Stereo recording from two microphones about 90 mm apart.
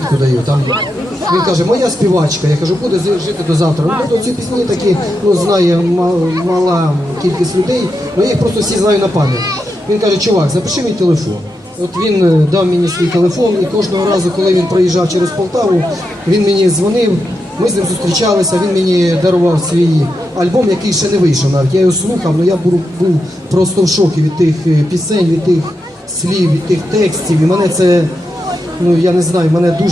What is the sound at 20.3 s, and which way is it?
A man's voice, 40° right (ahead or behind).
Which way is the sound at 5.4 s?
40° right (ahead or behind).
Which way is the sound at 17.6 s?
45° right (ahead or behind).